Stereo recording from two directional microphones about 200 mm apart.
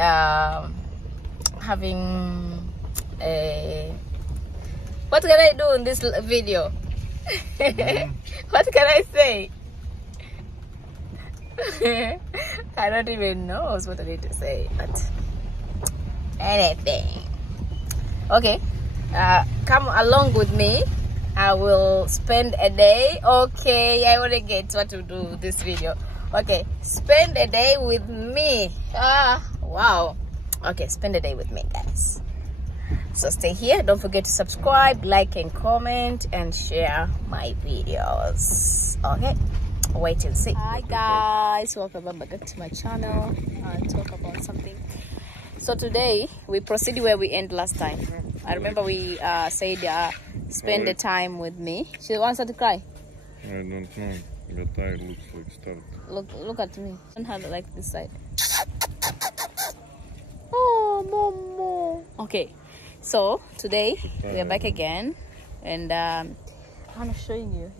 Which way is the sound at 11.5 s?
10° right (ahead or behind).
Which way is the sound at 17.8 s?
15° right (ahead or behind).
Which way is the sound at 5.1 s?
5° right (ahead or behind).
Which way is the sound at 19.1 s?
10° right (ahead or behind).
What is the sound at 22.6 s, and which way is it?
A woman's voice, 10° right (ahead or behind).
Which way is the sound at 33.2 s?
10° right (ahead or behind).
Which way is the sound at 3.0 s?
5° right (ahead or behind).